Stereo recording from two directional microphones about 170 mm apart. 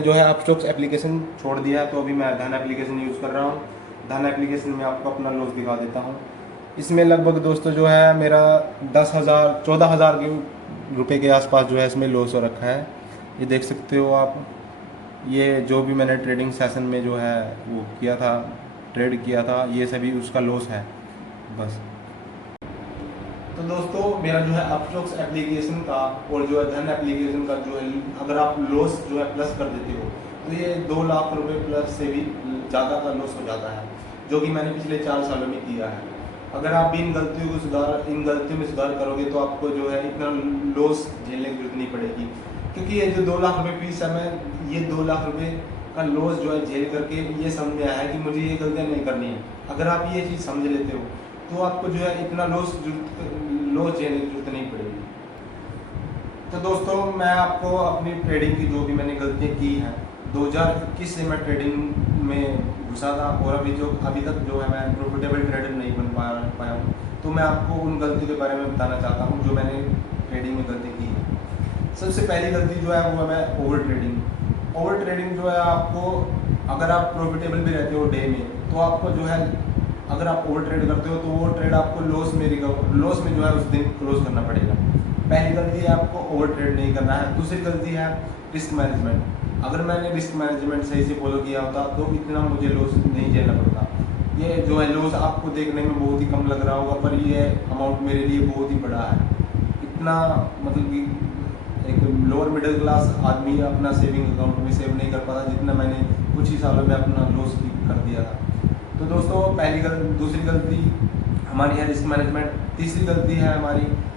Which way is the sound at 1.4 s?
30° right (ahead or behind).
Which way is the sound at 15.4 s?
90° right.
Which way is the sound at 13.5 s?
80° right.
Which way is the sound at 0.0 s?
70° right (ahead or behind).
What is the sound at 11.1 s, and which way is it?
Speech, 45° right (ahead or behind).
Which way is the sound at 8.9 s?
60° right (ahead or behind).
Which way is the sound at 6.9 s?
80° right.